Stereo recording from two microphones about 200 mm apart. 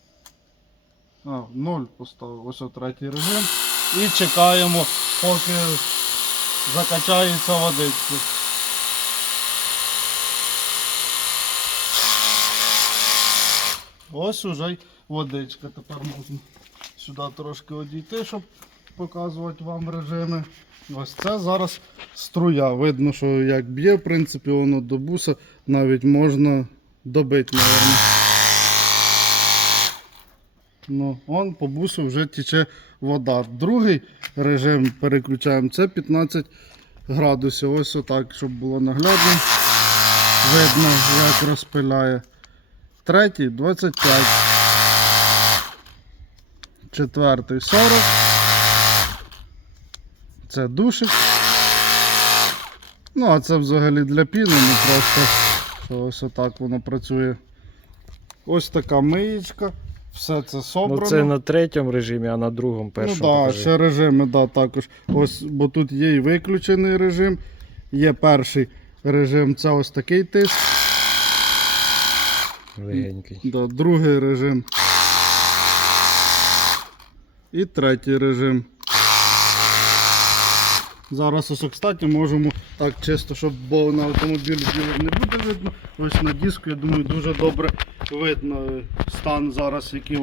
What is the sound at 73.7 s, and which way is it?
A man's voice, 60° right (ahead or behind).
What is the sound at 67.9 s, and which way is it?
A man's voice, 55° right (ahead or behind).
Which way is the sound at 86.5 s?
80° right.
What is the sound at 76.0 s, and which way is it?
Electric toothbrush, 15° right (ahead or behind).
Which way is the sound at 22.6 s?
30° right (ahead or behind).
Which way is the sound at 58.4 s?
60° right (ahead or behind).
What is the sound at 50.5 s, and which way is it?
Speech, 60° right (ahead or behind).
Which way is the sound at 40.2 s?
15° right (ahead or behind).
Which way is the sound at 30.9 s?
45° right (ahead or behind).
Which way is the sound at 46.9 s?
60° right (ahead or behind).